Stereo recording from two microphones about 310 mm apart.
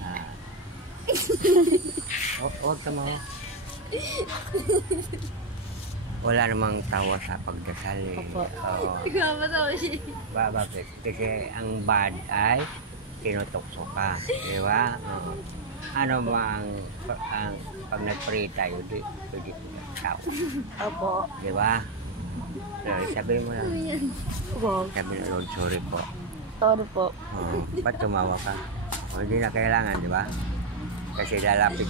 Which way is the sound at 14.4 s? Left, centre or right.
Right.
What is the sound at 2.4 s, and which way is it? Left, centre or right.
Speech, right.